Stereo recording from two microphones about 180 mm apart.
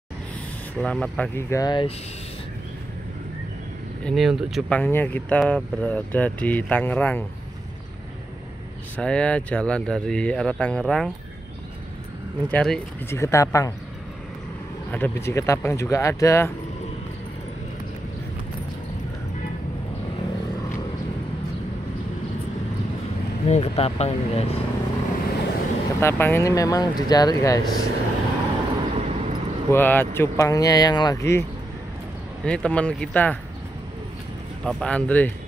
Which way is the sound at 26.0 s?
15° left (ahead or behind).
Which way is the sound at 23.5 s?
35° left (ahead or behind).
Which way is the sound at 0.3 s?
5° left (ahead or behind).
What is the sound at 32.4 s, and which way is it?
Speech, 5° left (ahead or behind).